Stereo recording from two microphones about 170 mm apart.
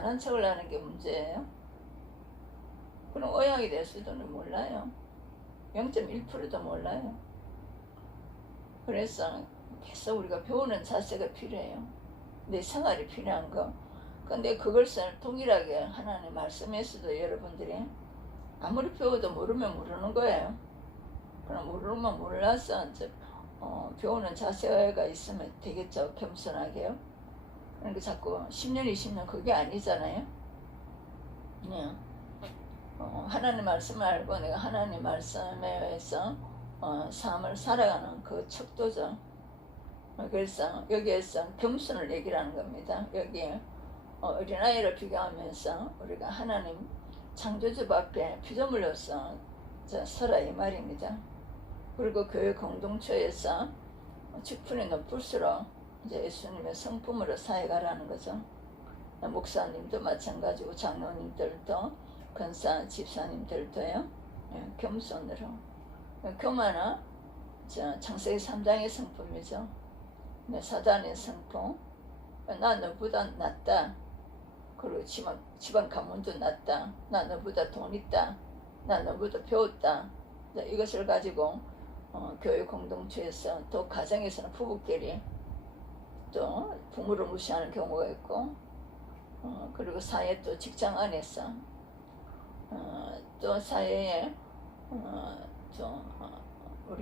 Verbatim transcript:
아는 척을 하는 게 문제예요? 그럼 의학에 대해서는 몰라요. 영 점 일 퍼센트도 몰라요. 그래서 계속 우리가 배우는 자세가 필요해요. 내 생활이 필요한 거. 근데 그것을 동일하게 하나님 말씀에서도 여러분들이 아무리 배워도 모르면 모르는 거예요. 그럼 모르면 몰라서 이제 어, 배우는 자세가 있으면 되겠죠. 겸손하게요. 그러니까 자꾸 십 년, 이십 년 그게 아니잖아요. 그냥 어, 하나님 말씀을 알고 내가 하나님 말씀에 의해서 어, 삶을 살아가는 그 척도죠. 그래서 여기에서 겸손을 얘기를 하는 겁니다. 여기에 어, 어린아이를 비교하면서 우리가 하나님 창조주 앞에 피조물로서 서라 이 말입니다. 그리고 교회 공동체에서 직분이 높을수록 이제 예수님의 성품으로 사역하라는 거죠. 목사님도 마찬가지고 장로님들도 권사 집사님들도요. 예, 겸손으로. 교만은 창세기 삼 장의 성품이죠. 사단의 성품. 나 너보다 낫다. 그리고 집안, 집안 가문도 낫다. 나 너보다 돈 있다. 나 너보다 배웠다. 이것을 가지고 어, 교회 공동체에서 또 가정에서는 부부끼리 또 부모를 무시하는 경우가 있고 어, 그리고 사회 또 직장 안에서 어, 또 사회에 어, 또 어,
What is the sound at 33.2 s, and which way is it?
A woman's voice, 30° right (ahead or behind).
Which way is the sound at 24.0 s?
30° right (ahead or behind).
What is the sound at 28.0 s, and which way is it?
A woman's voice, 30° right (ahead or behind).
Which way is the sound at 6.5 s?
30° right (ahead or behind).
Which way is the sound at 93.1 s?
30° right (ahead or behind).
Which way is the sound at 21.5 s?
30° right (ahead or behind).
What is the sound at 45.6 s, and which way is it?
Speech, 30° right (ahead or behind).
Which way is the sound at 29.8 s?
30° right (ahead or behind).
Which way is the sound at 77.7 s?
30° right (ahead or behind).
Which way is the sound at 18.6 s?
30° right (ahead or behind).